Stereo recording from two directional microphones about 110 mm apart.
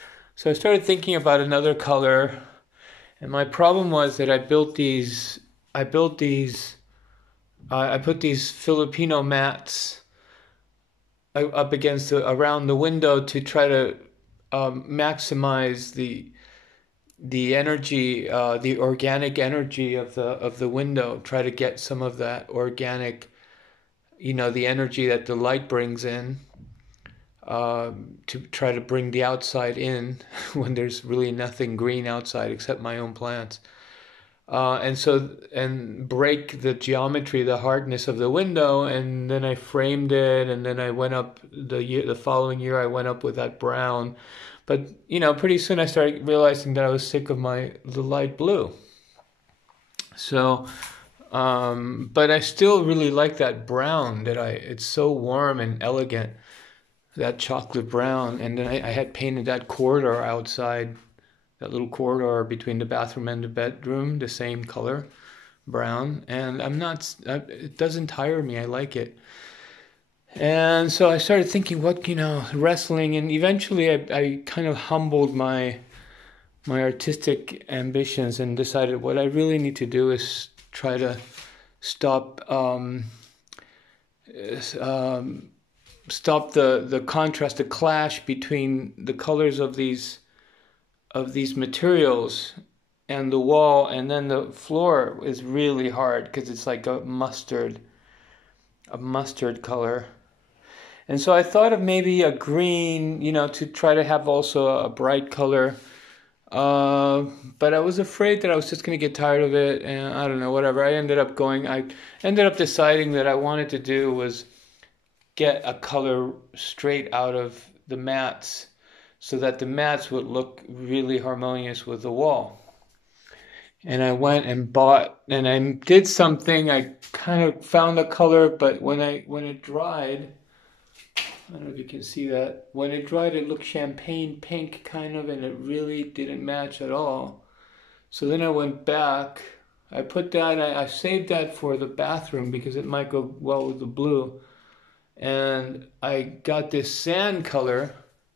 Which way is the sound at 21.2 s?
5° left (ahead or behind).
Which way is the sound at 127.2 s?
20° left (ahead or behind).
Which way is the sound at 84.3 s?
5° left (ahead or behind).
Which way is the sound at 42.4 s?
5° left (ahead or behind).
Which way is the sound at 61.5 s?
5° left (ahead or behind).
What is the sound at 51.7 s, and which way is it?
Speech, 5° right (ahead or behind).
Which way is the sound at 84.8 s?
5° left (ahead or behind).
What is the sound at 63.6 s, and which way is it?
Speech, 5° left (ahead or behind).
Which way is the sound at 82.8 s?
5° right (ahead or behind).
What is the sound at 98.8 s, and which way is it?
Speech, 10° right (ahead or behind).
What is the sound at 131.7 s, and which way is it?
Speech, 25° left (ahead or behind).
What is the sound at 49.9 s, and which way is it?
Speech, centre (ahead or behind).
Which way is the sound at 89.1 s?
10° left (ahead or behind).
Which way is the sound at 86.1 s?
5° right (ahead or behind).